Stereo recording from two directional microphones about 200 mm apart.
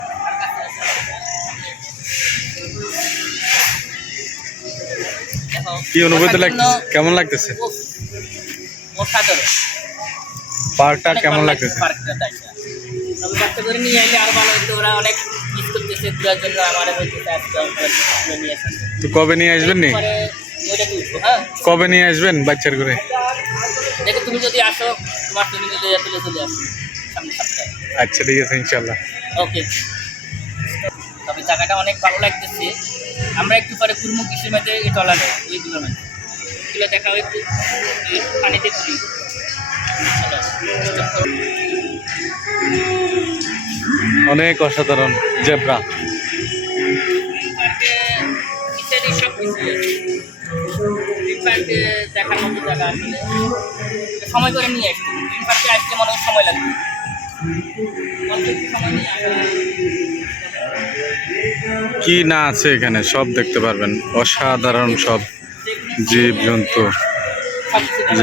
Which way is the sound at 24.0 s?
Centre (ahead or behind).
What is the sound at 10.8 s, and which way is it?
A man's voice, 5° right (ahead or behind).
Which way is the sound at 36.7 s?
55° right (ahead or behind).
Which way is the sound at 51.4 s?
60° right (ahead or behind).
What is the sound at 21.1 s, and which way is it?
A man's voice, centre (ahead or behind).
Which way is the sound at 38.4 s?
40° right (ahead or behind).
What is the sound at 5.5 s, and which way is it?
Speech, 5° right (ahead or behind).